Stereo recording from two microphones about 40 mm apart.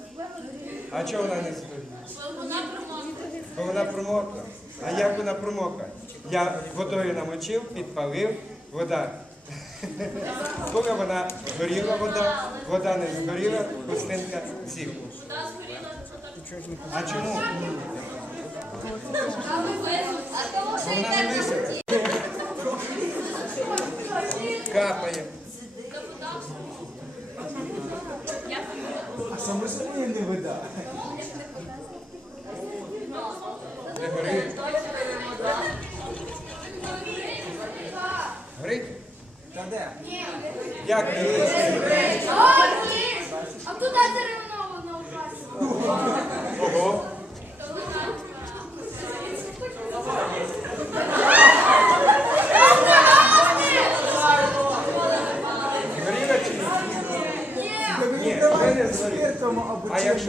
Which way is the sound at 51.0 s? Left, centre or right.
Right.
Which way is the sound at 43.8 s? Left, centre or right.
Right.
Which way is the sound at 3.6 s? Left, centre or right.
Centre.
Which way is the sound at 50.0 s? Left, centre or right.
Right.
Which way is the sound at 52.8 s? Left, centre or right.
Right.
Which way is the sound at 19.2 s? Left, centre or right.
Left.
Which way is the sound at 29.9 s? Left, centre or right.
Right.